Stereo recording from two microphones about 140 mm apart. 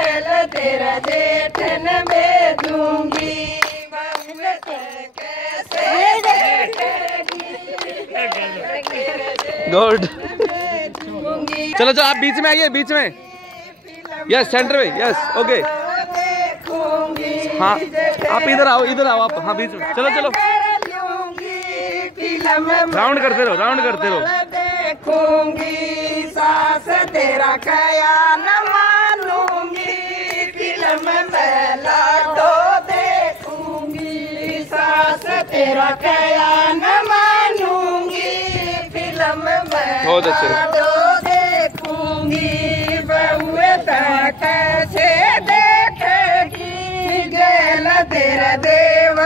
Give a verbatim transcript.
तेरा जेठ न भेजूंगी ममत कैसे गुड। चलो चलो आप बीच में आइए, बीच में, यस सेंटर में, यस ओके। हाँ आप इधर आओ, इधर आओ आप, हाँ बीच में, चलो चलो राउंड करते रहो, राउंड करते रहो। देखूंगी सास तेरा ख्याल मानूंगी फिल्म मेला तो देखूंगी सास तेरा ख्याल मानूंगी फिल्म मेला तो देखूंगी बहुए कैसे देखेगी जेल तेरा देव।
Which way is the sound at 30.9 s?
65° right (ahead or behind).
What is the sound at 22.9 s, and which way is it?
A man's voice, 15° left (ahead or behind).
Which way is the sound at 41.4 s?
30° left (ahead or behind).